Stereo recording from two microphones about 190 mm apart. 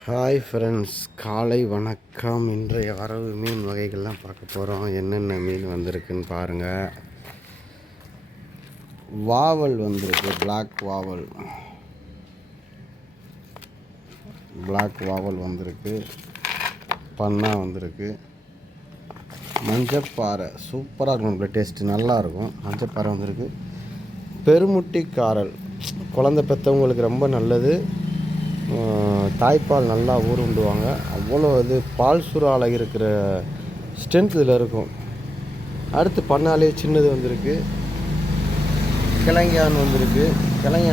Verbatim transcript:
Hi friends, காலை வணக்கம். இன்றைய வரவு மீன் வகைகள்லாம் பார்க்க போகிறோம். என்னென்ன மீன் வந்திருக்குன்னு பாருங்கள். வாவல் வந்திருக்கு, பிளாக் வாவல் பிளாக் வாவல் வந்திருக்கு. பண்ணா வந்திருக்கு. மஞ்சப்பாறை சூப்பராக இருக்கும், உங்களுக்கு டேஸ்ட்டு நல்லாயிருக்கும். மஞ்சப்பாறை வந்திருக்கு. பெருமுட்டி காரல் குழந்தை பெற்றவங்களுக்கு ரொம்ப நல்லது. தாய்ப்பால் நல்லா ஊருண்டுவாங்க. அவ்வளோ இது பால் சுறால இருக்கிற ஸ்ட்ரென்த் இதில் இருக்கும். அடுத்து பண்ணாலே சின்னது வந்திருக்கு. கிழங்கான் வந்திருக்கு. கிழங்கான்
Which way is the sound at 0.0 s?
Centre (ahead or behind).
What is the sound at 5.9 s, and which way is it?
Speech, centre (ahead or behind).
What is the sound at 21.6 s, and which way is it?
Speech, 20° right (ahead or behind).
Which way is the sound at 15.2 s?
15° right (ahead or behind).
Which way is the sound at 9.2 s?
10° right (ahead or behind).